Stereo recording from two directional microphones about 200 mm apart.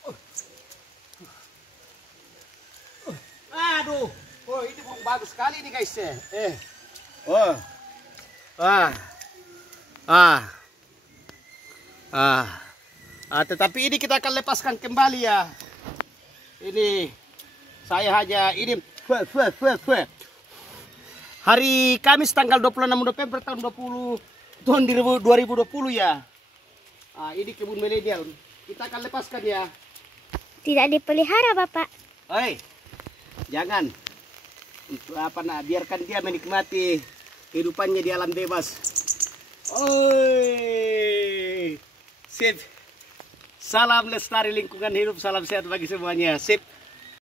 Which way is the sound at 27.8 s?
15° left (ahead or behind).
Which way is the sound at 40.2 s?
40° left (ahead or behind).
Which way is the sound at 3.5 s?
Centre (ahead or behind).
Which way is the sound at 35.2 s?
10° left (ahead or behind).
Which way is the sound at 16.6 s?
Centre (ahead or behind).